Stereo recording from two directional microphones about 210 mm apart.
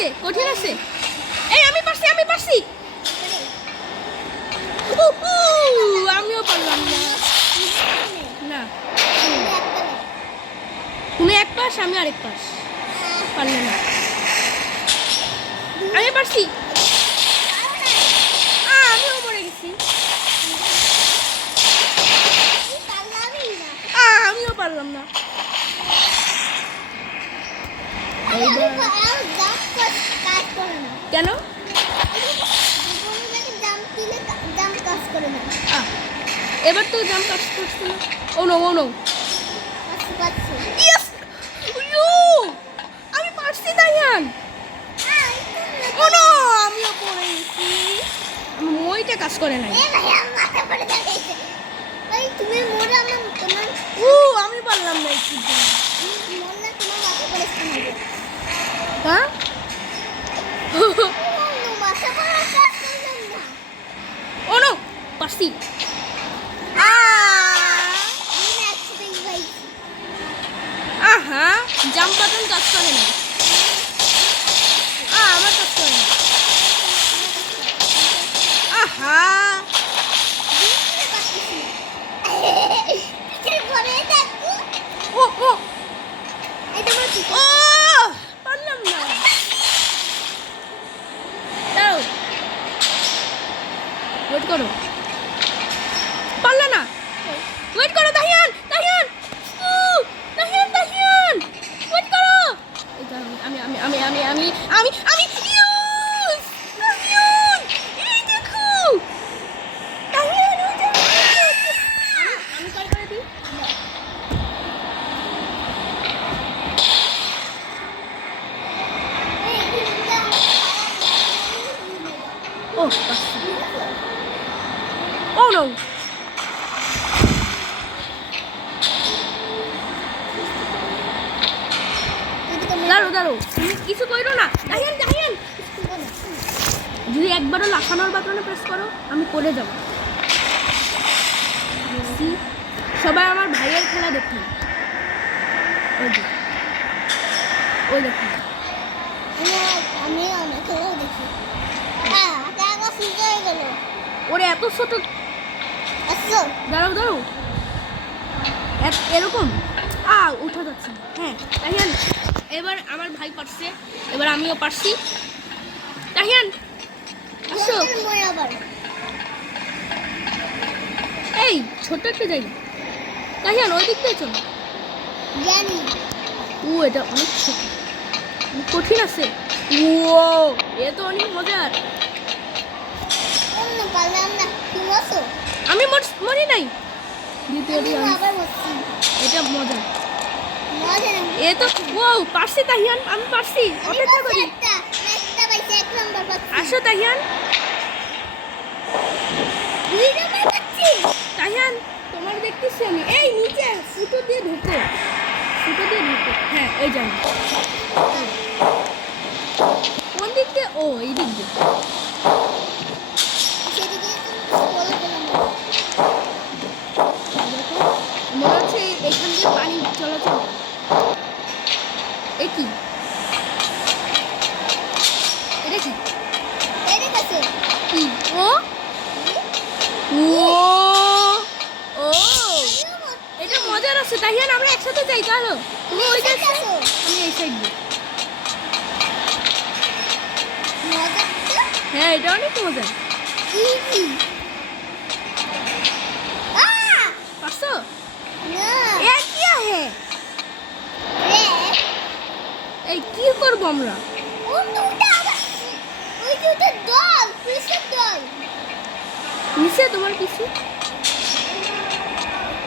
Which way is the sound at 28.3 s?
20° right (ahead or behind).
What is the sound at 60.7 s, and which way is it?
A child's voice, centre (ahead or behind).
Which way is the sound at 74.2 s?
45° left (ahead or behind).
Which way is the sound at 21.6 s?
45° left (ahead or behind).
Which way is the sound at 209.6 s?
45° left (ahead or behind).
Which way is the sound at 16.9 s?
45° left (ahead or behind).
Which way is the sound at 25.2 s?
45° left (ahead or behind).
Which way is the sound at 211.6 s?
50° left (ahead or behind).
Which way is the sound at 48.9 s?
Centre (ahead or behind).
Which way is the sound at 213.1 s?
50° left (ahead or behind).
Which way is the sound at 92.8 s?
40° left (ahead or behind).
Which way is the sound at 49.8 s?
40° right (ahead or behind).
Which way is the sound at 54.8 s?
50° left (ahead or behind).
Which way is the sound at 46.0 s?
Centre (ahead or behind).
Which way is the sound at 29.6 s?
40° right (ahead or behind).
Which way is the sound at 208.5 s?
50° left (ahead or behind).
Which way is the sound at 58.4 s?
45° right (ahead or behind).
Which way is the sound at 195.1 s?
90° right.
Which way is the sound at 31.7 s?
45° left (ahead or behind).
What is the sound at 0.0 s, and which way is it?
Speech, centre (ahead or behind).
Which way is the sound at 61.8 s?
50° right (ahead or behind).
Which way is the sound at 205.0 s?
45° left (ahead or behind).